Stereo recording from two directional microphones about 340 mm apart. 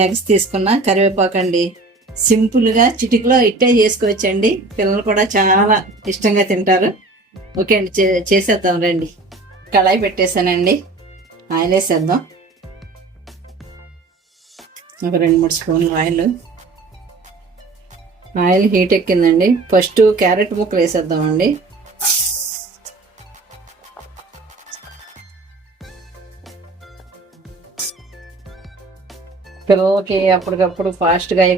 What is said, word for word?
Eggs తీసుకున్నా, కరివేపాకు అండి. సింపుల్గా చిటికలో ఇట్టే చేసుకోవచ్చండి. పిల్లలు కూడా చాలా ఇష్టంగా తింటారు. ఓకే అండి, చే చేసేద్దాం రండి. కళాయి పెట్టేసానండి, ఆయిల్ వేసేద్దాం. ఒక రెండు మూడు స్పూన్లు oil. Oil heat ఎక్కిందండి. First carrot ముక్కలు వేసేద్దామండి. పిల్లలకి అప్పటికప్పుడు ఫాస్ట్గా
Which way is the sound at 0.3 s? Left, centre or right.
Centre.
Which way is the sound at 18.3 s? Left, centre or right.
Right.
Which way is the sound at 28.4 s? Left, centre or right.
Centre.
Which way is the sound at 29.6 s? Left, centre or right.
Centre.